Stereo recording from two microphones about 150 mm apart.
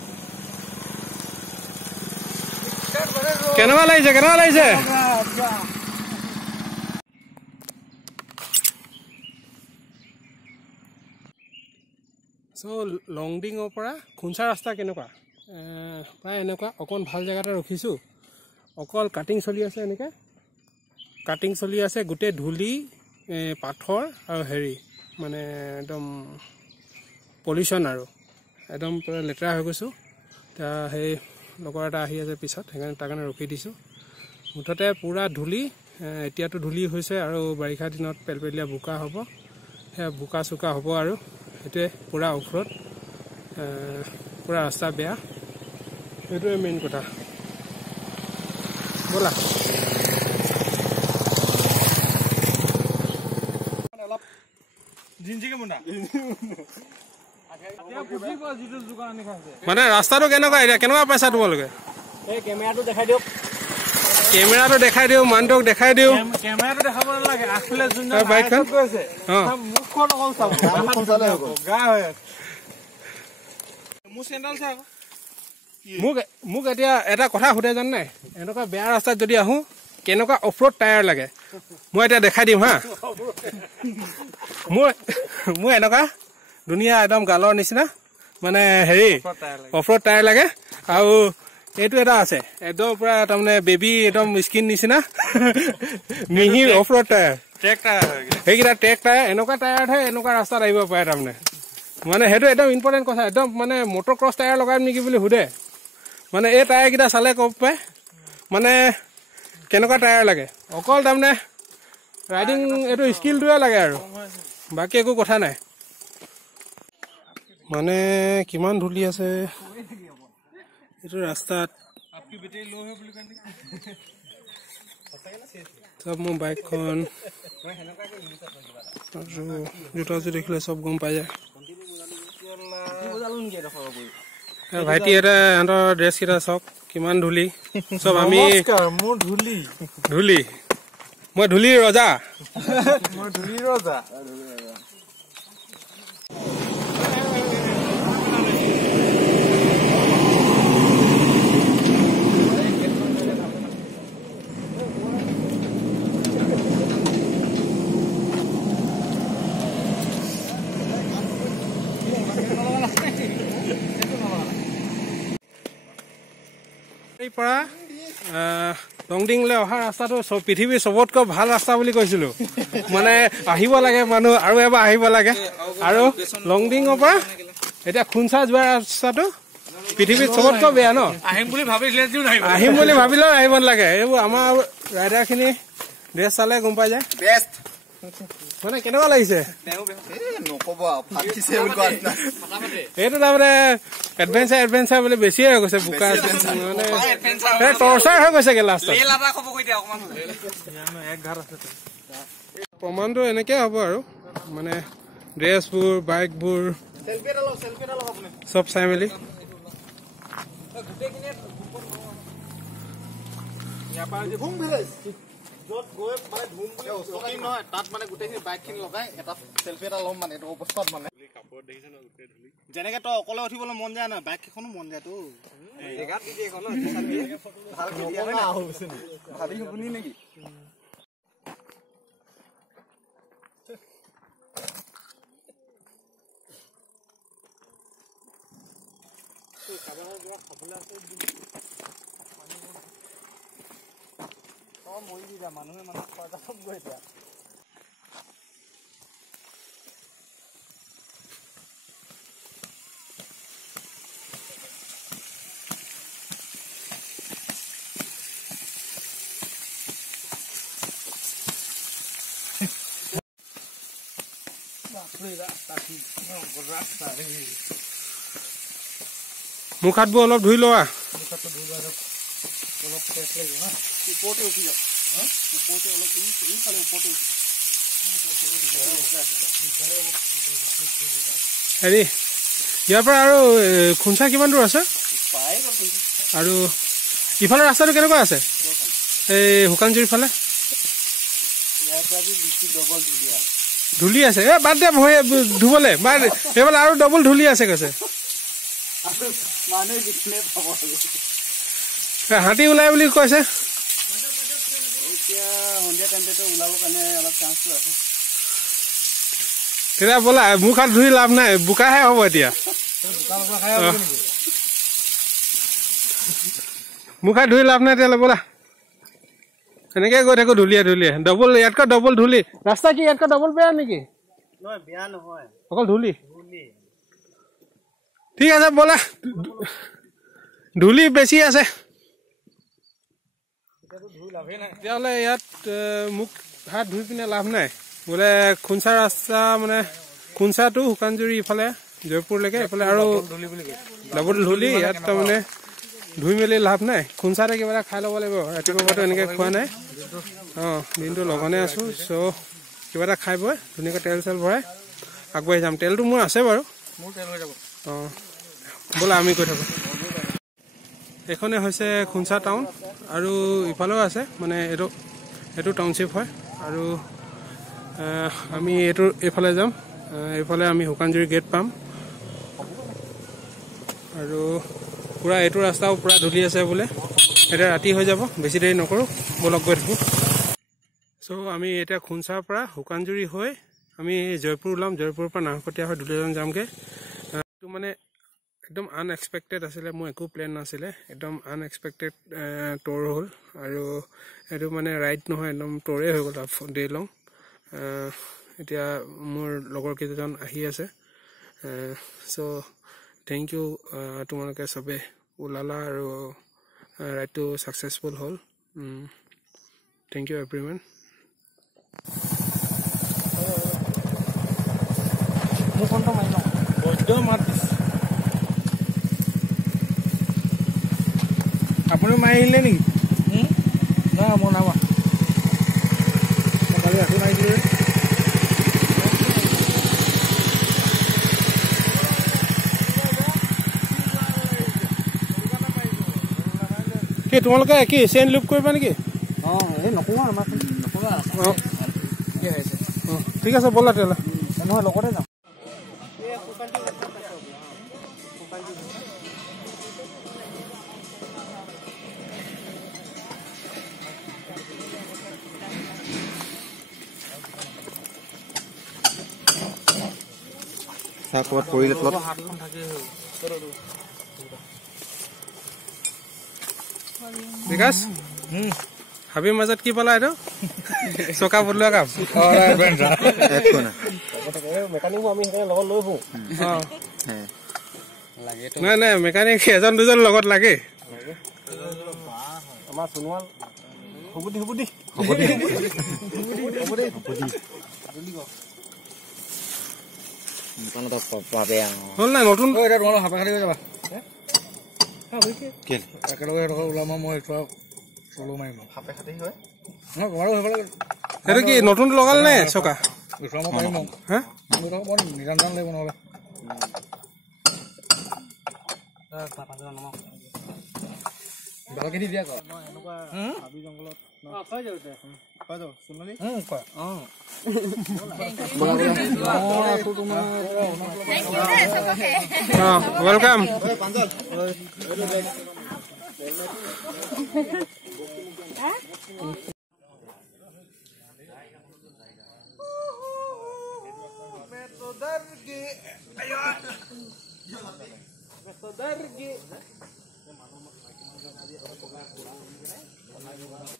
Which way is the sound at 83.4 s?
45° right (ahead or behind).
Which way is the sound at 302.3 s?
15° right (ahead or behind).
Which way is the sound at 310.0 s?
5° right (ahead or behind).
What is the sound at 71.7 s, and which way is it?
Speech, 20° right (ahead or behind).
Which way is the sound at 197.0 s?
50° left (ahead or behind).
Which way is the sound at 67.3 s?
20° left (ahead or behind).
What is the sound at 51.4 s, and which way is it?
Vehicle, 45° right (ahead or behind).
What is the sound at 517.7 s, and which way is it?
Speech, 30° right (ahead or behind).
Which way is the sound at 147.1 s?
35° left (ahead or behind).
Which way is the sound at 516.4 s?
Centre (ahead or behind).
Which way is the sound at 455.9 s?
45° left (ahead or behind).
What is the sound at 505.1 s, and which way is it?
Speech, 90° left.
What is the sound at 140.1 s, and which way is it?
Speech, centre (ahead or behind).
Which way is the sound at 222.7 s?
45° left (ahead or behind).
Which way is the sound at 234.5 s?
15° right (ahead or behind).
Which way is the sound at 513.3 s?
15° right (ahead or behind).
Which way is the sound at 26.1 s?
10° left (ahead or behind).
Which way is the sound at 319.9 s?
Centre (ahead or behind).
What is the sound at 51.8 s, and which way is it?
Vehicle, 80° right.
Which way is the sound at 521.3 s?
90° left.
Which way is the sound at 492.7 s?
90° left.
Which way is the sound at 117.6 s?
Centre (ahead or behind).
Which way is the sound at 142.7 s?
20° right (ahead or behind).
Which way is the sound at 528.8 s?
40° right (ahead or behind).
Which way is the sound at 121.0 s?
10° right (ahead or behind).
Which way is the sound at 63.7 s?
15° left (ahead or behind).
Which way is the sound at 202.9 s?
5° left (ahead or behind).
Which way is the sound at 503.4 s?
85° left.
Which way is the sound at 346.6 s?
20° right (ahead or behind).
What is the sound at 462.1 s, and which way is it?
Speech, 5° left (ahead or behind).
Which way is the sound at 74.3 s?
90° left.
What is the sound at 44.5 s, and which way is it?
Speech, 10° left (ahead or behind).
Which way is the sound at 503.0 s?
20° left (ahead or behind).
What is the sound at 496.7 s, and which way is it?
Speech, 90° left.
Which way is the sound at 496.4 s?
90° left.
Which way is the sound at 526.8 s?
40° right (ahead or behind).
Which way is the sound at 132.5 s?
45° left (ahead or behind).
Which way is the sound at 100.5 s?
5° right (ahead or behind).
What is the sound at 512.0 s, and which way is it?
Speech, 90° left.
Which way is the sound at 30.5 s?
15° left (ahead or behind).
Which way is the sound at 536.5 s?
20° left (ahead or behind).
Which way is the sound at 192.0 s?
20° right (ahead or behind).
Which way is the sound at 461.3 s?
45° right (ahead or behind).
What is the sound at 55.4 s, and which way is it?
A man's voice, 90° left.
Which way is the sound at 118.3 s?
Centre (ahead or behind).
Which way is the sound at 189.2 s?
20° right (ahead or behind).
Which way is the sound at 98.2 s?
10° right (ahead or behind).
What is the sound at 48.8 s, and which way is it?
Vehicle, 20° right (ahead or behind).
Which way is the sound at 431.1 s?
90° right.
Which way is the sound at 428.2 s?
20° right (ahead or behind).